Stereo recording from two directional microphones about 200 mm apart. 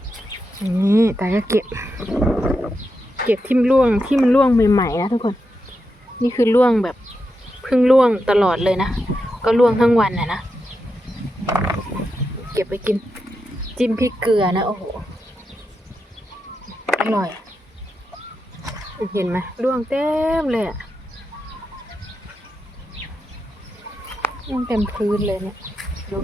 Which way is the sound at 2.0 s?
5° right (ahead or behind).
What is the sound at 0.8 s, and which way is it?
Speech, 15° right (ahead or behind).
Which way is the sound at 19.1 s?
10° right (ahead or behind).